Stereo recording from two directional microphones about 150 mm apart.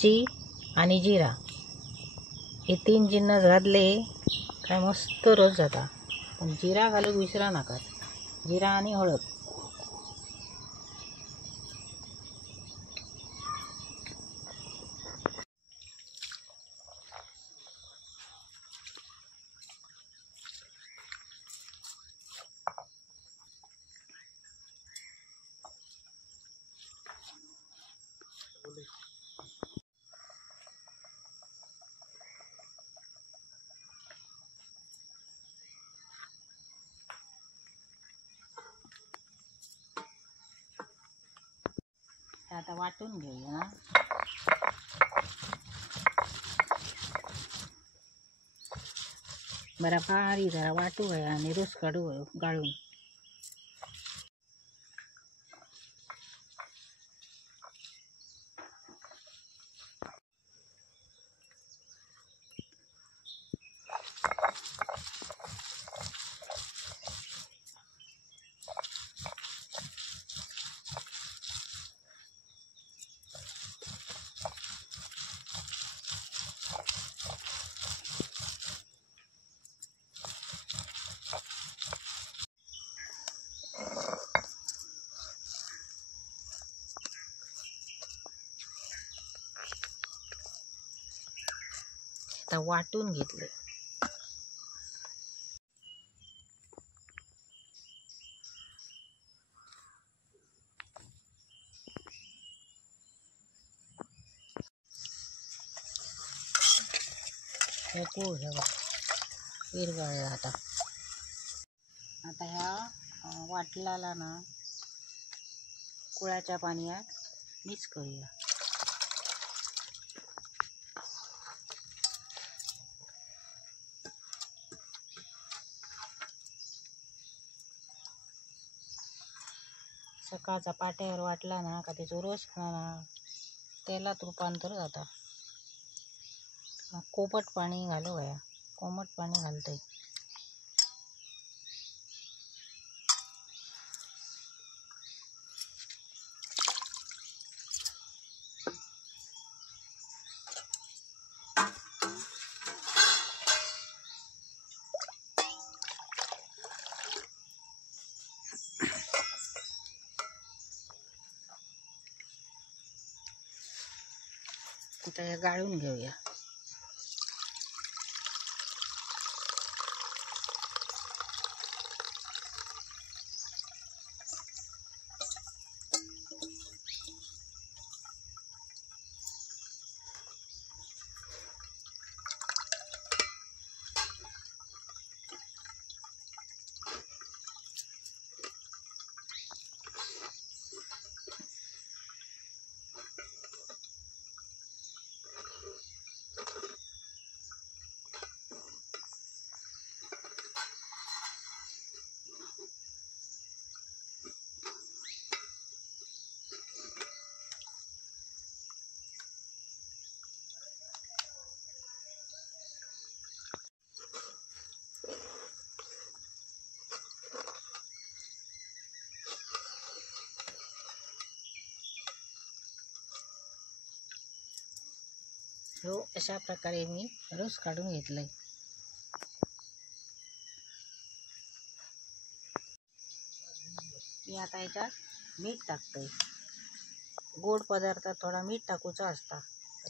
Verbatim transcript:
मिरची आणि जिरा हे तीन जिन्नस घातले काय मस्त रस जाता। पण जिरा घालूक विसरा नाका, जिरा आणि हळद। आता वाटून घेऊया ना। बरा बारी जरा वाटू आहे आणि रस काढू आहे गाळून। आता वाटून घेतले। हे को हे विरघळला आता। आता ह्या वाटलाला ना कुळाच्या पाण्यात मिक्स करूया। सकाळचा पाट्यावर वाटला ना का त्याचा रस ना तेलात रूपांतर जाता। कोमट पाणी घालू या, कोमट पाणी घालतोय। आता हे गाळून घेऊया। हो अशा प्रकारे मी रस काढून घेतलाय। मी आता याच्यात मीठ टाकतोय। गोड पदार्थात थोडा मीठ टाकूचा असता।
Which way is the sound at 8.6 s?
20° right (ahead or behind).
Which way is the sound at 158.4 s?
20° right (ahead or behind).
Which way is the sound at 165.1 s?
70° right (ahead or behind).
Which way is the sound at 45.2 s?
15° right (ahead or behind).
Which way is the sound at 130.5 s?
20° right (ahead or behind).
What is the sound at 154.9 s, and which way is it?
Drip, 30° right (ahead or behind).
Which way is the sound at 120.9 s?
10° right (ahead or behind).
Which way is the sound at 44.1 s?
10° right (ahead or behind).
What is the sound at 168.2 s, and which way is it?
Water, 30° right (ahead or behind).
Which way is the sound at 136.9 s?
35° right (ahead or behind).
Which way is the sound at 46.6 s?
10° right (ahead or behind).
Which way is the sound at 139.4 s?
40° right (ahead or behind).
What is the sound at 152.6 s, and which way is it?
Music, 10° right (ahead or behind).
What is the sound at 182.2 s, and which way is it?
Drip, 30° right (ahead or behind).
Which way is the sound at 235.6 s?
60° right (ahead or behind).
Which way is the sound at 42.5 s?
20° right (ahead or behind).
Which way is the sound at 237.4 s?
50° right (ahead or behind).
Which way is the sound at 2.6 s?
45° right (ahead or behind).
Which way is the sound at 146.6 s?
35° right (ahead or behind).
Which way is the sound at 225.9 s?
35° right (ahead or behind).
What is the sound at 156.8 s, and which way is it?
Water, 30° right (ahead or behind).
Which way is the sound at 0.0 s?
40° right (ahead or behind).